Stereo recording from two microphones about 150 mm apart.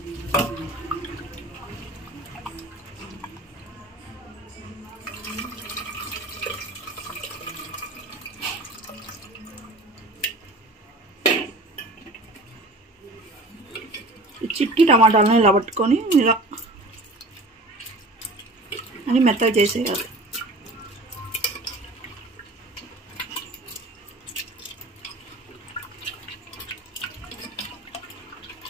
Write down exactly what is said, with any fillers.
చిట్టి టమాటాలను ఇలా పట్టుకొని ఇలా అని మెత్తగా చేసేయాలి.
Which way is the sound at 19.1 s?
45° right (ahead or behind).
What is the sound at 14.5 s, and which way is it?
Speech, 40° right (ahead or behind).